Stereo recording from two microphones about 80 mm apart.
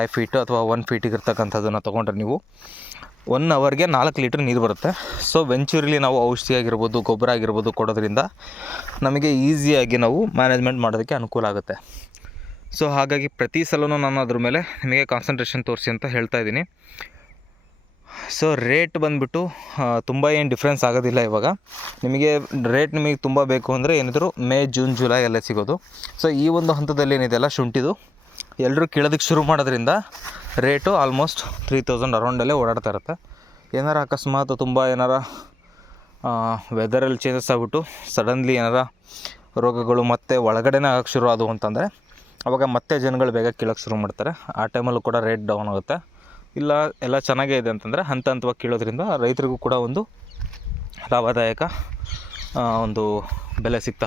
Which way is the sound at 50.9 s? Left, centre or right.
Right.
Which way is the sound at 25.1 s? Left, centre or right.
Left.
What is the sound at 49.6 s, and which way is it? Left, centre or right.
Speech, right.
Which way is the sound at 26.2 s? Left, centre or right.
Centre.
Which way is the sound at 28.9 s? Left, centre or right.
Centre.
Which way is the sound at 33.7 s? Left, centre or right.
Right.